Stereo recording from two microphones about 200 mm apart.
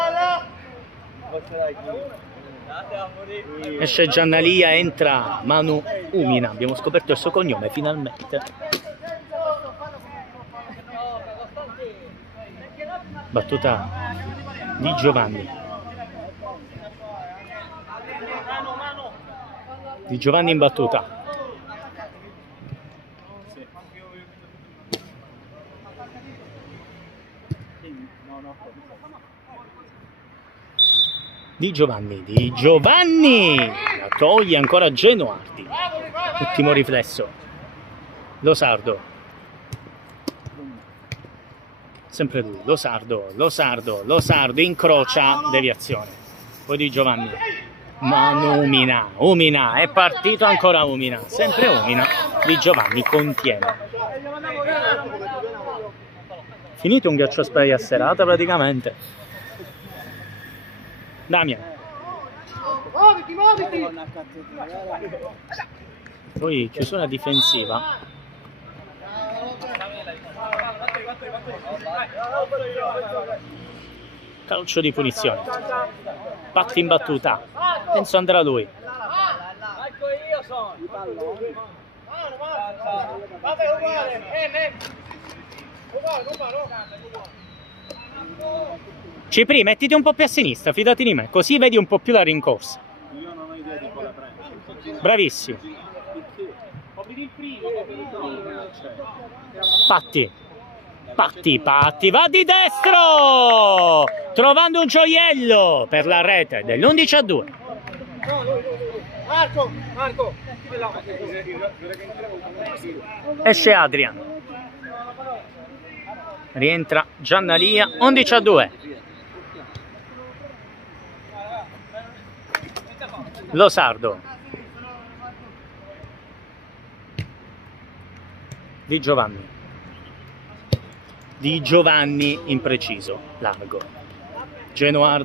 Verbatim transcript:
Esce Giannalia, entra Manu Umina, abbiamo scoperto il suo cognome finalmente. Battuta di Giovanni. Di Giovanni in battuta. Di Giovanni, di Giovanni! La toglie ancora Genoardi. Ottimo riflesso. Lo Sardo. Sempre lui, Lo Sardo, Lo Sardo, Lo Sardo, incrocia, deviazione. Poi di Giovanni. Manu Umina, Umina, è partito ancora Umina. Sempre Umina, di Giovanni contiene. Finito un ghiaccio spray a serata praticamente. Damian. Muoviti, muoviti. Poi chiusura difensiva. Calcio di punizione. Patti in battuta. Penso andrà lui. Cipri, mettiti un po' più a sinistra, fidati di me, così vedi un po' più la rincorsa. Io non ho idea di quale prendere. Bravissimo. Patti. Patti, Patti, va di destro! Trovando un gioiello per la rete dell'undici a due. Marco, Marco. Esce Adrian. Rientra Giannalia, undici a due. Lo Sardo. Di Giovanni. Di Giovanni impreciso, largo. Genoardi.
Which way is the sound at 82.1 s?
35° right (ahead or behind).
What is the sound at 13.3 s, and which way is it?
A man's voice, 45° right (ahead or behind).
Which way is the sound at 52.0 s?
50° right (ahead or behind).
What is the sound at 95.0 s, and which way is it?
Speech, 35° left (ahead or behind).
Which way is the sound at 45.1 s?
40° right (ahead or behind).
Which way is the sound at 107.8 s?
50° right (ahead or behind).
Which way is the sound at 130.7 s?
25° left (ahead or behind).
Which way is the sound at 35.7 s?
10° left (ahead or behind).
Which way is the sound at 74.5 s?
30° left (ahead or behind).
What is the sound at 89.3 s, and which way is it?
Speech, 35° left (ahead or behind).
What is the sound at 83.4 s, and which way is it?
A man's voice, 35° right (ahead or behind).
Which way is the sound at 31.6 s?
30° right (ahead or behind).